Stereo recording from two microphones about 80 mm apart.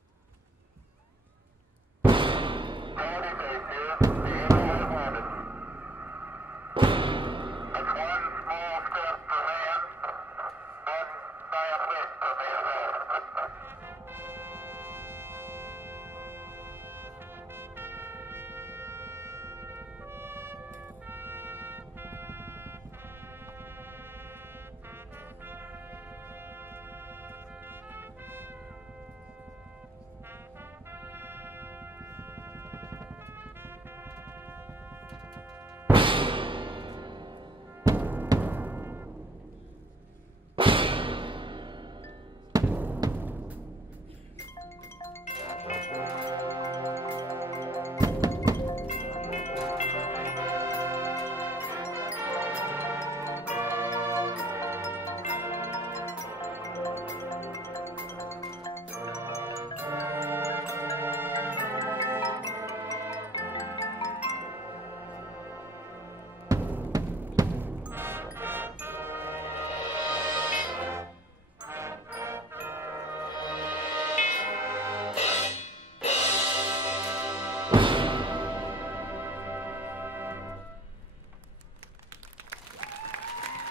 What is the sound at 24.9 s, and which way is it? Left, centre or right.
Music, right.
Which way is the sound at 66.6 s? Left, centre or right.
Right.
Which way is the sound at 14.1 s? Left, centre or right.
Right.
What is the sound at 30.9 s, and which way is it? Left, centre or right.
Music, right.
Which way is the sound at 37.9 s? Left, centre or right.
Right.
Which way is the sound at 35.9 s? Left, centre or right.
Right.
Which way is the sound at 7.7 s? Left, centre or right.
Centre.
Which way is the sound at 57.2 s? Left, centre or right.
Left.